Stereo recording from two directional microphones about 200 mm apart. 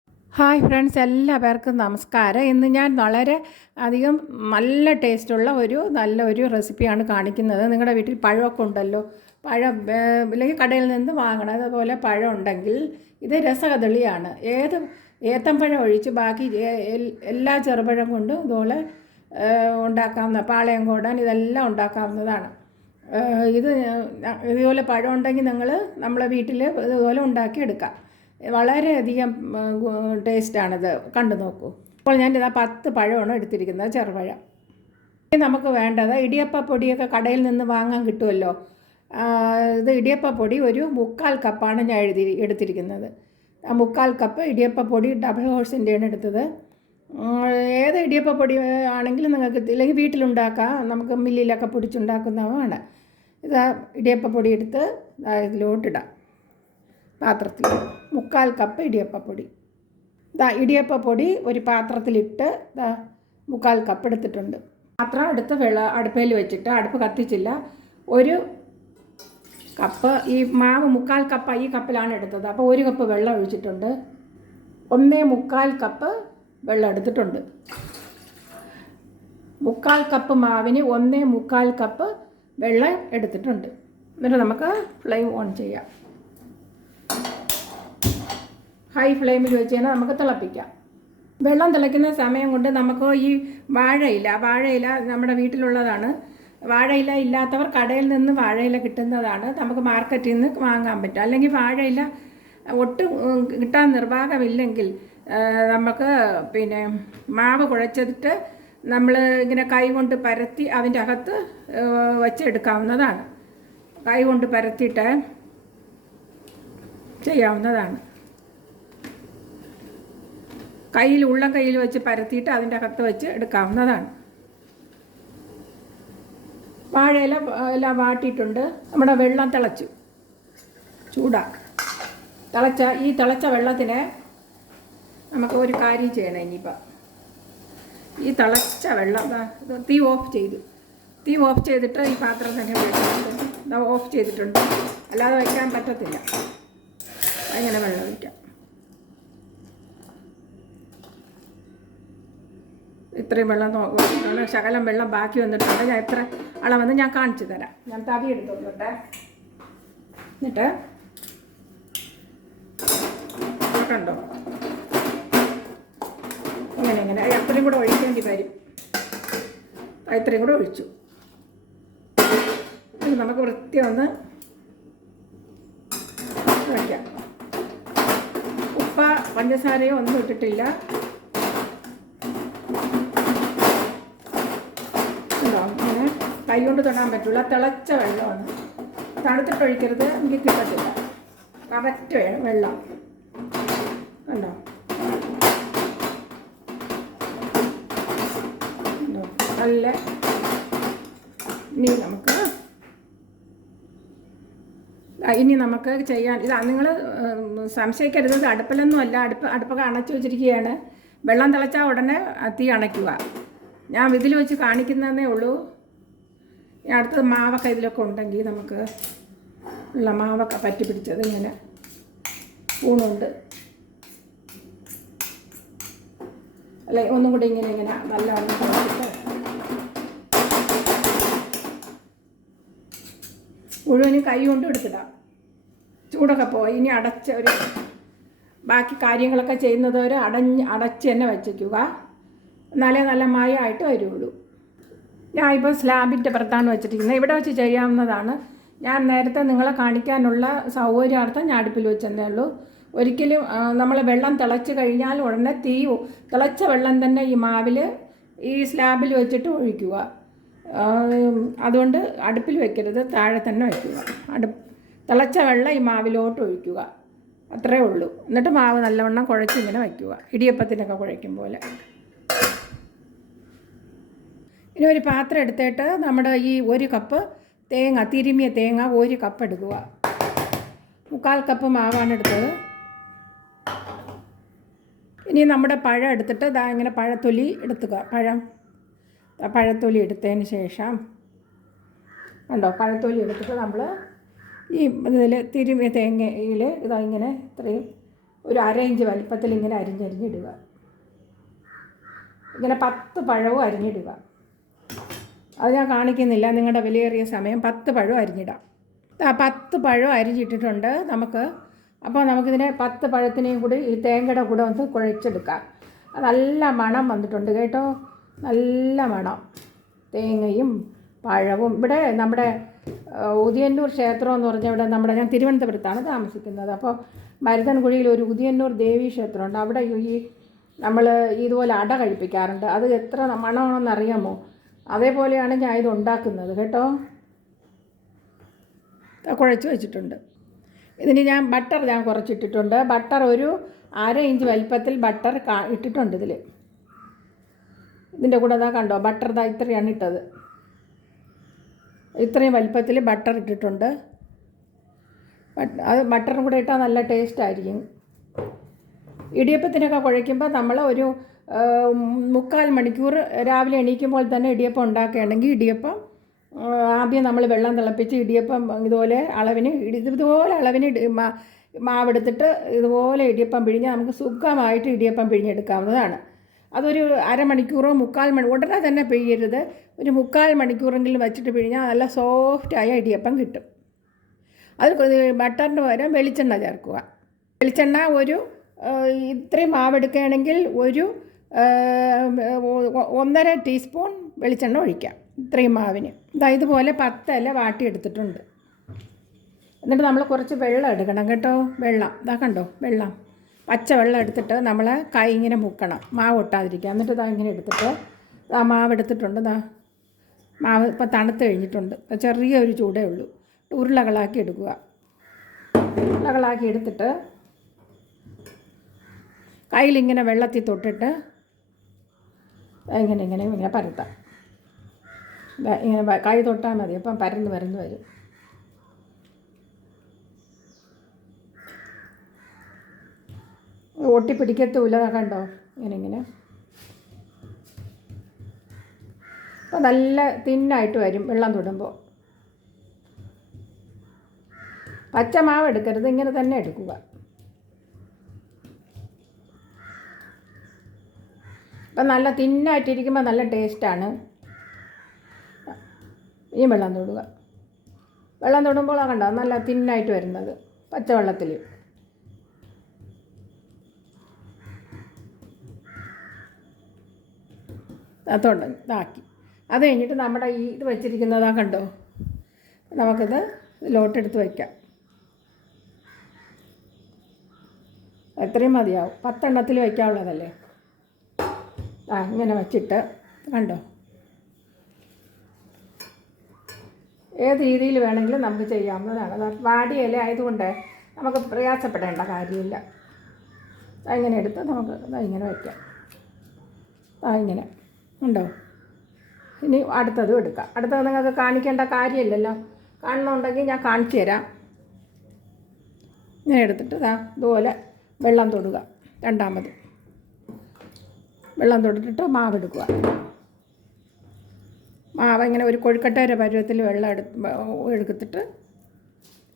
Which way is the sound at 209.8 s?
35° right (ahead or behind).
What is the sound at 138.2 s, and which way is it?
A woman's voice, 60° right (ahead or behind).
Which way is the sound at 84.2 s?
Centre (ahead or behind).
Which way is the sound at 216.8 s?
60° right (ahead or behind).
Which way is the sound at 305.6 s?
30° left (ahead or behind).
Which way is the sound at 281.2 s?
40° left (ahead or behind).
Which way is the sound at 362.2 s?
45° left (ahead or behind).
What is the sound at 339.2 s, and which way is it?
A woman's voice, 40° left (ahead or behind).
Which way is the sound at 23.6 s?
40° left (ahead or behind).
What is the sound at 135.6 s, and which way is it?
A woman's voice, 60° right (ahead or behind).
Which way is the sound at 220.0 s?
55° right (ahead or behind).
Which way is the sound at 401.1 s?
40° left (ahead or behind).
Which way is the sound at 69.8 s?
40° right (ahead or behind).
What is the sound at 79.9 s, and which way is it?
A woman's voice, 25° right (ahead or behind).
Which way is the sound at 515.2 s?
40° left (ahead or behind).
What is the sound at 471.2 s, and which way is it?
A woman's voice, 35° left (ahead or behind).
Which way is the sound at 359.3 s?
30° left (ahead or behind).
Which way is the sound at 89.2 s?
20° right (ahead or behind).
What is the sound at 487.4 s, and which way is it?
A woman's voice, 25° left (ahead or behind).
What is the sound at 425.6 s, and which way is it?
A woman's voice, 30° left (ahead or behind).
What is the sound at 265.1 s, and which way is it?
A woman's voice, 35° right (ahead or behind).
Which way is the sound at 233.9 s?
55° right (ahead or behind).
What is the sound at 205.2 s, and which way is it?
A woman's voice, 50° right (ahead or behind).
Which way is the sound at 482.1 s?
20° left (ahead or behind).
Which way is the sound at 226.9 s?
50° right (ahead or behind).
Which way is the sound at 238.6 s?
35° right (ahead or behind).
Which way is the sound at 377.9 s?
45° left (ahead or behind).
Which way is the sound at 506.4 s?
45° left (ahead or behind).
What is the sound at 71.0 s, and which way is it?
A woman's voice, 45° right (ahead or behind).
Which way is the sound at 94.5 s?
50° right (ahead or behind).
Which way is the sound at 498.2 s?
40° left (ahead or behind).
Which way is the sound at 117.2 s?
60° right (ahead or behind).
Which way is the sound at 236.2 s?
60° right (ahead or behind).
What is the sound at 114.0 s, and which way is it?
A woman's voice, 45° right (ahead or behind).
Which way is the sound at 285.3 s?
40° left (ahead or behind).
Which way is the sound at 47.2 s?
30° left (ahead or behind).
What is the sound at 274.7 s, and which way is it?
A woman's voice, 40° left (ahead or behind).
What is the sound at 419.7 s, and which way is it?
A woman's voice, 40° left (ahead or behind).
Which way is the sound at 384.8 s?
40° left (ahead or behind).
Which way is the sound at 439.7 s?
20° left (ahead or behind).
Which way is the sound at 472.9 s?
45° left (ahead or behind).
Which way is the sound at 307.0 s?
45° left (ahead or behind).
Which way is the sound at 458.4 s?
25° left (ahead or behind).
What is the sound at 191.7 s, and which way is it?
A woman's voice, 55° right (ahead or behind).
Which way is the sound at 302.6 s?
20° left (ahead or behind).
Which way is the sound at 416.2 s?
20° left (ahead or behind).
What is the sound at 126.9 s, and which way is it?
A woman's voice, 30° right (ahead or behind).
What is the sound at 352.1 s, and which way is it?
A woman's voice, 30° left (ahead or behind).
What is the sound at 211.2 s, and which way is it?
A woman's voice, 60° right (ahead or behind).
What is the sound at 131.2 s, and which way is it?
Speech, 35° right (ahead or behind).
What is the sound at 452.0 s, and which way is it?
A woman's voice, 25° left (ahead or behind).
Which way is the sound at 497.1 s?
30° left (ahead or behind).